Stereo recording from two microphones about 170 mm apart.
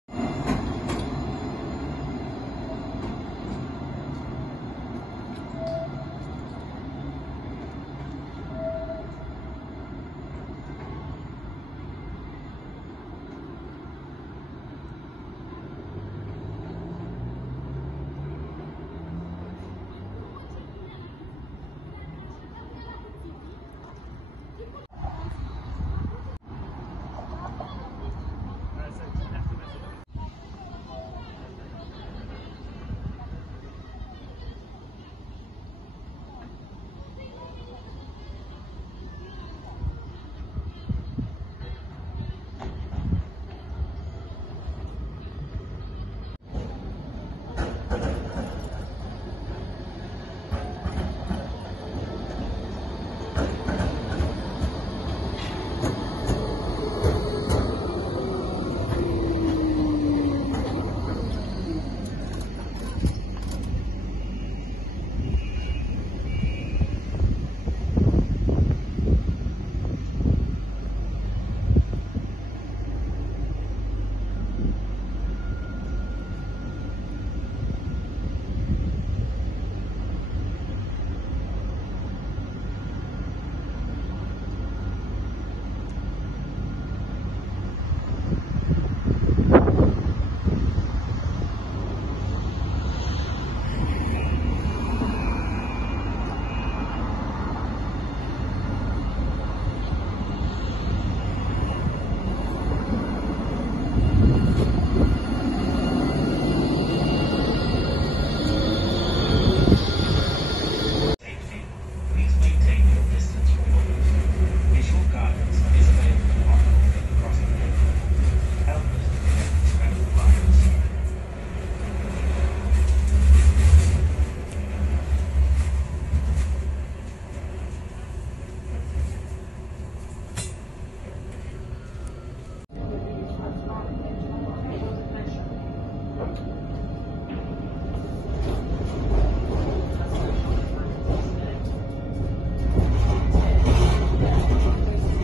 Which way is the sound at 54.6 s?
5° left (ahead or behind).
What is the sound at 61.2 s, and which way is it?
Vehicle, centre (ahead or behind).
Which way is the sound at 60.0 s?
40° left (ahead or behind).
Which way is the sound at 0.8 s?
Centre (ahead or behind).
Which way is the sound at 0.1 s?
Centre (ahead or behind).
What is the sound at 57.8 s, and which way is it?
Music, 35° left (ahead or behind).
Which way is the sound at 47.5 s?
15° right (ahead or behind).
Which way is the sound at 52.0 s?
Centre (ahead or behind).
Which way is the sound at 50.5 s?
10° right (ahead or behind).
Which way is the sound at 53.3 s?
10° right (ahead or behind).